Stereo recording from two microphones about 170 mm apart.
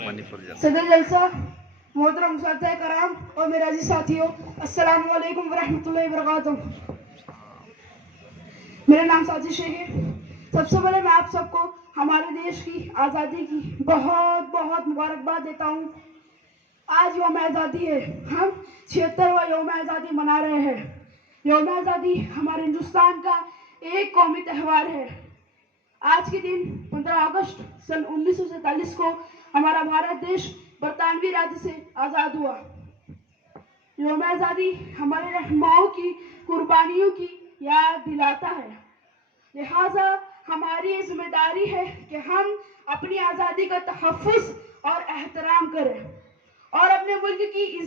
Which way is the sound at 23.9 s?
65° right (ahead or behind).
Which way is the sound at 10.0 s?
40° right (ahead or behind).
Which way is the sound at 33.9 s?
65° right (ahead or behind).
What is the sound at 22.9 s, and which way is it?
A man's voice, 50° right (ahead or behind).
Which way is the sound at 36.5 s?
60° right (ahead or behind).